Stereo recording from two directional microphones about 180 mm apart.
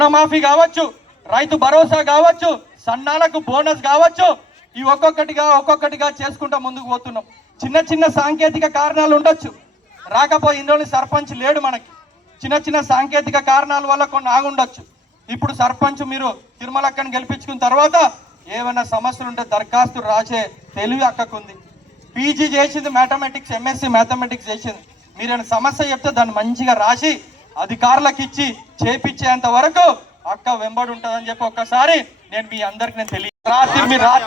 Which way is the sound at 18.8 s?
20° right (ahead or behind).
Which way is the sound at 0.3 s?
Centre (ahead or behind).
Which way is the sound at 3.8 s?
Centre (ahead or behind).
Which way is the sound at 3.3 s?
25° right (ahead or behind).